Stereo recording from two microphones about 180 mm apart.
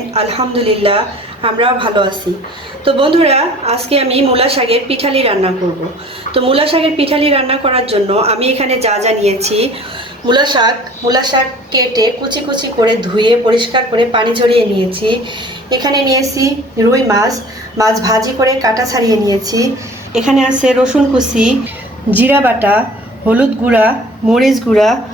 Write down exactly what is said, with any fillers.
আলহামদুলিল্লাহ আমরাও ভালো আছি। তো বন্ধুরা, আজকে আমি মূলা শাকের পিঠালি রান্না করব। তো মূলা শাকের পিঠালি রান্না করার জন্য আমি এখানে যা যা নিয়েছি, মূলা শাক মূলা শাক কেটে কুচি কুচি করে ধুয়ে পরিষ্কার করে পানি ঝরিয়ে নিয়েছি। এখানে নিয়েছি রুই মাছ, মাছ ভাজি করে কাটা ছাড়িয়ে নিয়েছি। এখানে আছে রসুন কুচি, জিরা বাটা, হলুদ গুঁড়া, মরিচ গুঁড়া,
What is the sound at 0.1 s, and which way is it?
A woman's voice, 35° right (ahead or behind).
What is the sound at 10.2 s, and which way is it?
A woman's voice, 25° right (ahead or behind).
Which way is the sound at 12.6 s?
25° right (ahead or behind).